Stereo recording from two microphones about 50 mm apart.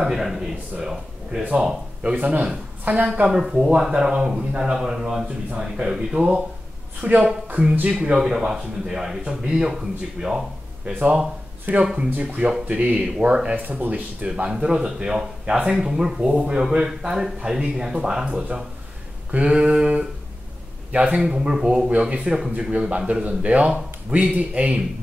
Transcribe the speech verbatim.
이라는 게 있어요. 그래서 여기서는 사냥감을 보호한다라고 하면 우리나라로는 좀 이상하니까 여기도 수렵 금지 구역이라고 하시면 돼요. 알겠죠? 밀렵 금지 구역. 그래서 수렵 금지 구역들이 were established 만들어졌대요. 야생 동물 보호 구역을 딸 달리 그냥 또 말한 거죠. 그 야생 동물 보호 구역이 수렵 금지 구역이 만들어졌는데요. with the aim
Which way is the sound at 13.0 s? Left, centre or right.
Right.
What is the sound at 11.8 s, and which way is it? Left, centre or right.
Speech, centre.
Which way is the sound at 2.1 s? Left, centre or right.
Right.